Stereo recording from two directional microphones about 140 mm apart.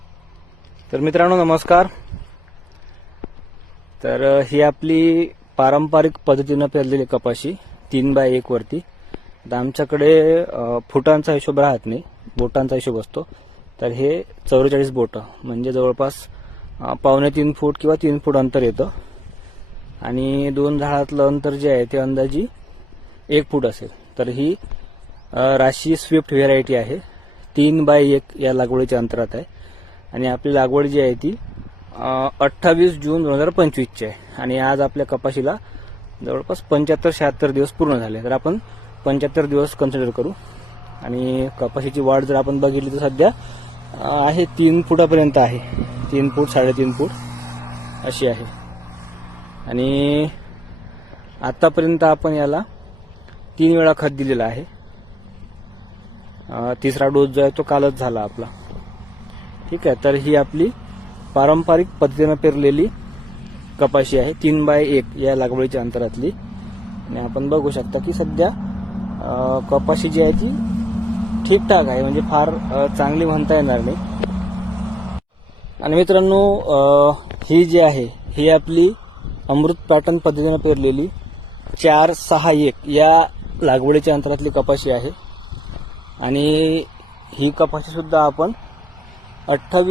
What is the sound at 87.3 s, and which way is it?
Speech, 35° right (ahead or behind).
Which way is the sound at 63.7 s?
40° right (ahead or behind).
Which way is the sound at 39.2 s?
20° right (ahead or behind).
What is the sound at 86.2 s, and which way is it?
Speech, 50° right (ahead or behind).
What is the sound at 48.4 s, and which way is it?
Vehicle, 20° right (ahead or behind).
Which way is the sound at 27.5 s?
40° right (ahead or behind).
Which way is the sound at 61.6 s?
30° right (ahead or behind).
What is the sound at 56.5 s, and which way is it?
A man's voice, 30° right (ahead or behind).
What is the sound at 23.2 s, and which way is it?
Speech, 35° right (ahead or behind).